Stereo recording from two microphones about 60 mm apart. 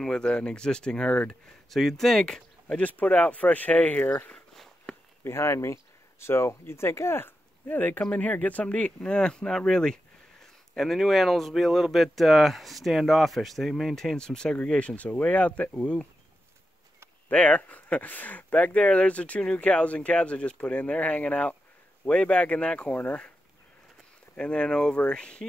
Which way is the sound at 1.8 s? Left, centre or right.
Centre.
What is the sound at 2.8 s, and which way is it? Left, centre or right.
Speech, left.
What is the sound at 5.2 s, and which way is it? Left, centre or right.
Speech, left.